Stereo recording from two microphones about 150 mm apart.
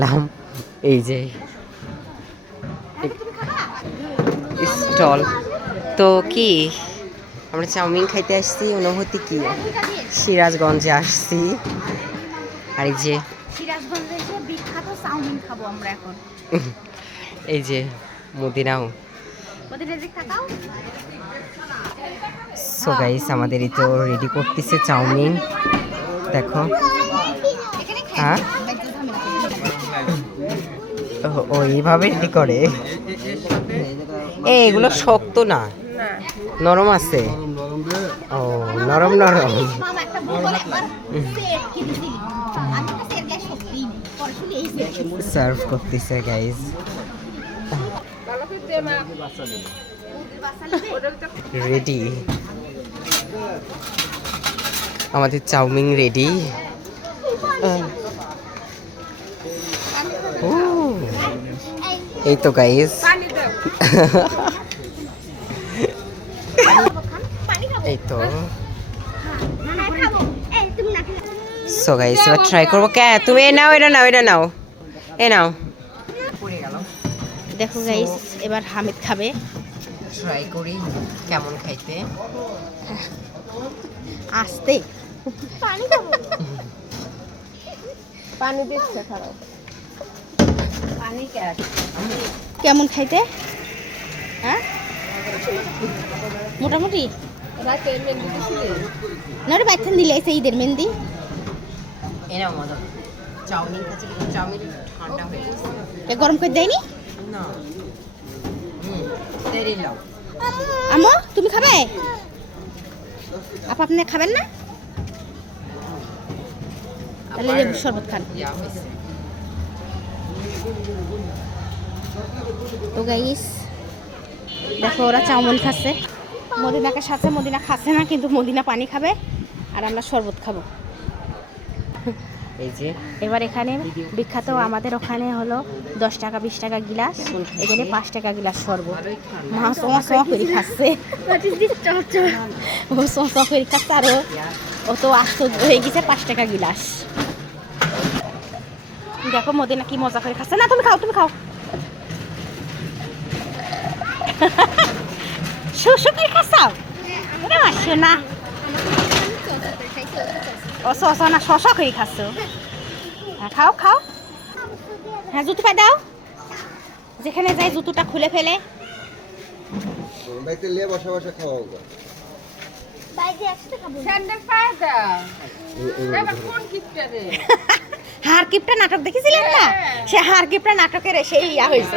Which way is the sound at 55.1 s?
20° left (ahead or behind).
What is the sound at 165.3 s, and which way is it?
A child's voice, 45° right (ahead or behind).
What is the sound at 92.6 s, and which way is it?
A woman's voice, 35° right (ahead or behind).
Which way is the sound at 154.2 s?
40° right (ahead or behind).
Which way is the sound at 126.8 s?
35° right (ahead or behind).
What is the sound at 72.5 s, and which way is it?
A woman's voice, 5° right (ahead or behind).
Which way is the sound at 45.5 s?
25° left (ahead or behind).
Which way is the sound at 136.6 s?
15° right (ahead or behind).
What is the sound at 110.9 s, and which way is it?
A child's voice, 45° right (ahead or behind).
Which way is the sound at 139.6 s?
25° right (ahead or behind).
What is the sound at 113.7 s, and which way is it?
Speech, 50° right (ahead or behind).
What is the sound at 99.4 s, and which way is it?
Speech, 35° right (ahead or behind).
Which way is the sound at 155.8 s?
45° right (ahead or behind).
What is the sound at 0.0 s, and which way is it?
Speech, 20° right (ahead or behind).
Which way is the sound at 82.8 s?
20° right (ahead or behind).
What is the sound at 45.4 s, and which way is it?
Speech, 25° left (ahead or behind).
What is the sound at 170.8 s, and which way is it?
Speech, 30° right (ahead or behind).